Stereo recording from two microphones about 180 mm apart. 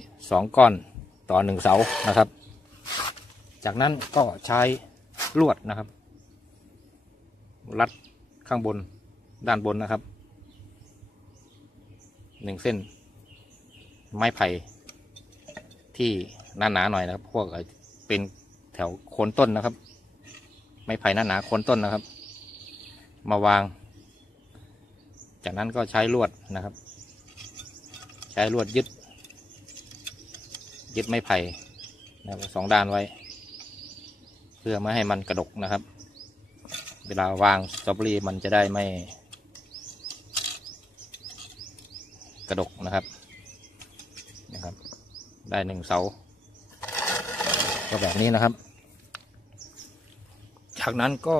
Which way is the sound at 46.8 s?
15° left (ahead or behind).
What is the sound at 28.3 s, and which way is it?
Speech, centre (ahead or behind).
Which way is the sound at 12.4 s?
Centre (ahead or behind).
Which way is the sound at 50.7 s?
Centre (ahead or behind).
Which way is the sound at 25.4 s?
Centre (ahead or behind).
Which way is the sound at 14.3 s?
Centre (ahead or behind).